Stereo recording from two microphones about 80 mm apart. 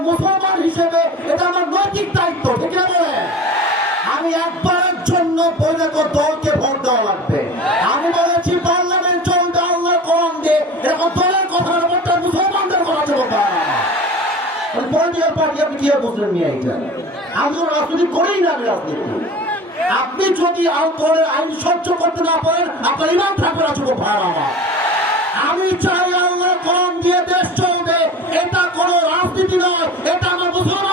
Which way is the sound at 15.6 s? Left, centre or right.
Centre.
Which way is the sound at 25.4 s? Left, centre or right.
Right.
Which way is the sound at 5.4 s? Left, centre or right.
Right.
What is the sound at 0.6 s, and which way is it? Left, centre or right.
Speech, centre.